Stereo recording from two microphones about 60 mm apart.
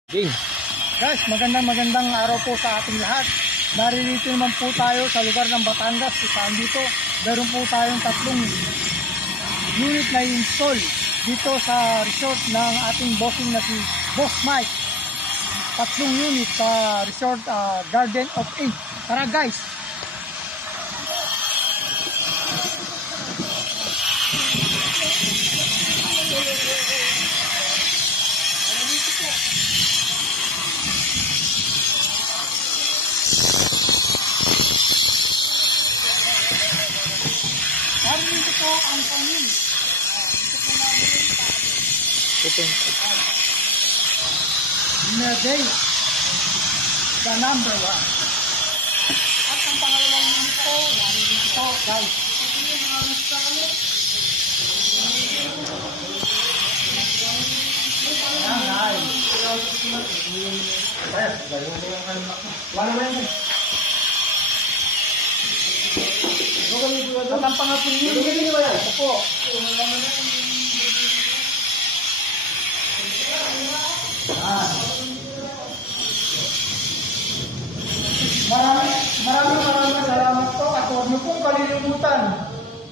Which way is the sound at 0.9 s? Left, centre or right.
Right.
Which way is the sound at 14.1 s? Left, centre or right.
Right.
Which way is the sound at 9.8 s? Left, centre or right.
Right.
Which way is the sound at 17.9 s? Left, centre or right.
Right.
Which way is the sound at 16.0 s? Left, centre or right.
Right.